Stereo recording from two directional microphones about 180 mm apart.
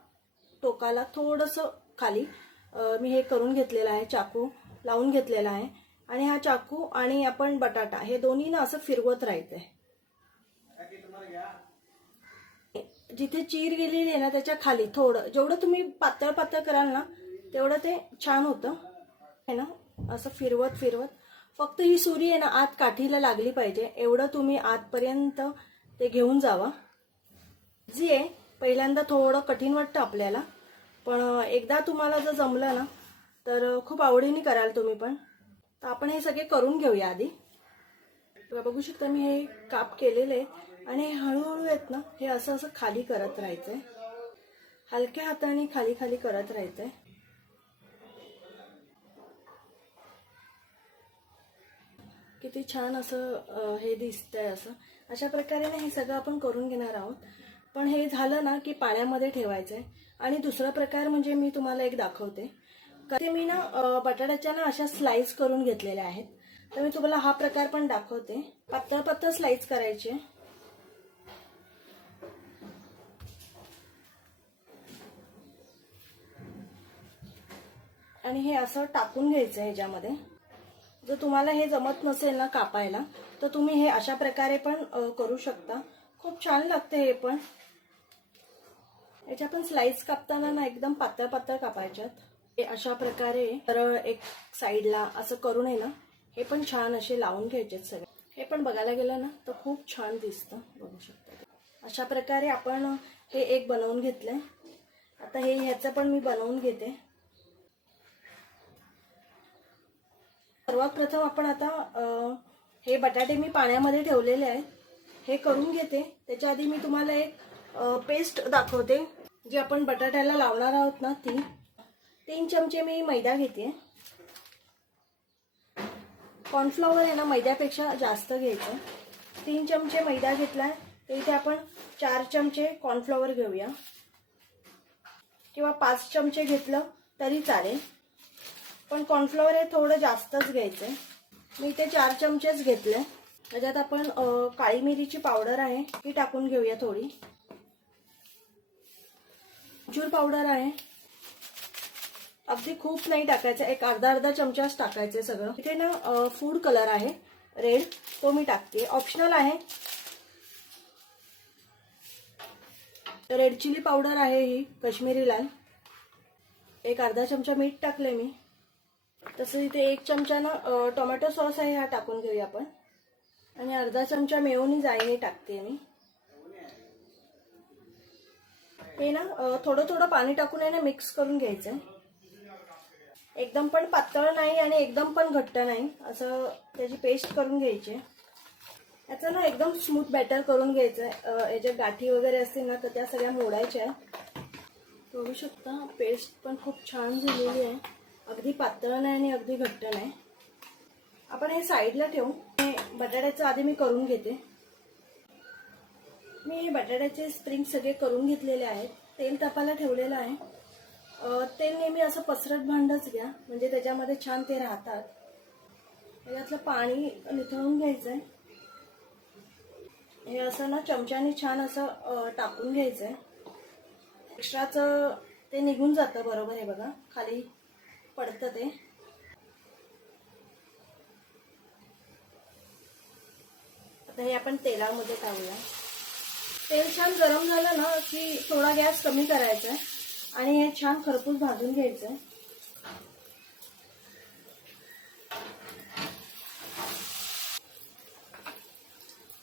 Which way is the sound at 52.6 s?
35° left (ahead or behind).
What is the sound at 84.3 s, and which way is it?
A woman's voice, 30° left (ahead or behind).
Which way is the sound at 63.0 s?
25° left (ahead or behind).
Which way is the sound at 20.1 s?
30° left (ahead or behind).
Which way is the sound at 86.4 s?
35° left (ahead or behind).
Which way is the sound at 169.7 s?
35° left (ahead or behind).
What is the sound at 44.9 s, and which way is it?
A woman's voice, 35° left (ahead or behind).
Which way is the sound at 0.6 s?
35° left (ahead or behind).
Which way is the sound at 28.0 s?
30° left (ahead or behind).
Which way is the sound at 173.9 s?
35° left (ahead or behind).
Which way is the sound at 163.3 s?
30° left (ahead or behind).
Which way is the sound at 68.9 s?
35° left (ahead or behind).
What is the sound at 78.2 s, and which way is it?
A woman's voice, 30° left (ahead or behind).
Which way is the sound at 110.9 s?
35° left (ahead or behind).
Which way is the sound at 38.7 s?
35° left (ahead or behind).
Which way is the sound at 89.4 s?
35° left (ahead or behind).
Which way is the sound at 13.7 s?
30° left (ahead or behind).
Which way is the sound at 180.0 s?
30° left (ahead or behind).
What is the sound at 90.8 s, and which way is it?
A woman's voice, 35° left (ahead or behind).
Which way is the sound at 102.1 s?
30° left (ahead or behind).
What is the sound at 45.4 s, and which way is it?
A woman's voice, 35° left (ahead or behind).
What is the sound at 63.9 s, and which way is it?
A woman's voice, 35° left (ahead or behind).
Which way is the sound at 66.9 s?
30° left (ahead or behind).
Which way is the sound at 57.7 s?
35° left (ahead or behind).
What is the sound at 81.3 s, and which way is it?
A woman's voice, 30° left (ahead or behind).